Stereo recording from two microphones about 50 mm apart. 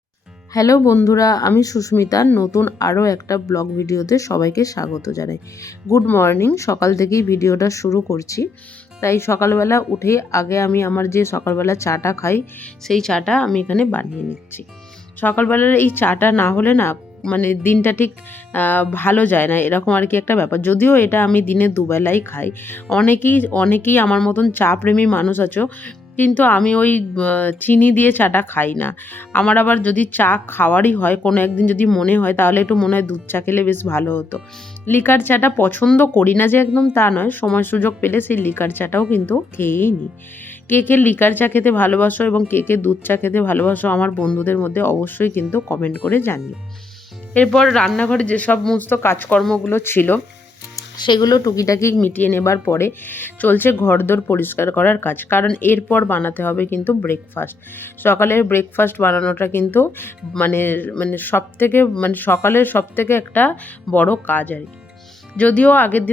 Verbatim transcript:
Hello বন্ধুরা, আমি সুস্মিতার নতুন আরও একটা ব্লগ ভিডিওতে সবাইকে স্বাগত জানাই। Good morning. সকাল থেকেই ভিডিওটা শুরু করছি। তাই সকালবেলা উঠে আগে আমি আমার যে সকালবেলা চাটা খাই সেই চাটা আমি এখানে বানিয়ে নিচ্ছি। সকালবেলার এই চাটা না হলে না মানে দিনটা ঠিক ভালো যায় না, এরকম আর কি একটা ব্যাপার। যদিও এটা আমি দিনে দুবেলাই খাই। অনেকেই অনেকেই আমার মতন চা প্রেমী মানুষ আছো, কিন্তু আমি ওই চিনি দিয়ে চাটা খাই না। আমার আবার যদি চা খাওয়ারই হয় কোনো একদিন যদি মনে হয়, তাহলে একটু মনে হয় দুধ চা খেলে বেশ ভালো হতো। লিকার চাটা পছন্দ করি না যে একদম তা নয়, সময় সুযোগ পেলে সেই লিকার চাটাও কিন্তু খেয়েই নিই। কে কে লিকার চা খেতে ভালোবাসো এবং কে কে দুধ চা খেতে ভালোবাসো আমার বন্ধুদের মধ্যে অবশ্যই কিন্তু কমেন্ট করে জানিও। এরপর রান্নাঘরে যেসব সমস্ত কাজকর্মগুলো ছিল সেগুলো টুকিটাকি মিটিয়ে নেবার পরে চলছে ঘরদোর পরিষ্কার করার কাজ, কারণ এরপর বানাতে হবে কিন্তু ব্রেকফাস্ট। সকালের ব্রেকফাস্ট বানানোটা কিন্তু মানে মানে সব থেকে মানে সকালের সব থেকে একটা বড় কাজ আর কি। যদিও আগের দিন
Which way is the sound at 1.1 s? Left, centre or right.
Left.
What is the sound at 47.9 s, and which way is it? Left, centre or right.
Speech, left.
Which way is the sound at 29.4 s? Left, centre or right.
Left.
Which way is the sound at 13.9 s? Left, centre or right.
Left.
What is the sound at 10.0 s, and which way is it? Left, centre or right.
Speech, left.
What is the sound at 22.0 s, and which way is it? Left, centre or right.
Speech, left.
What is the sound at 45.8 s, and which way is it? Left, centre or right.
Speech, left.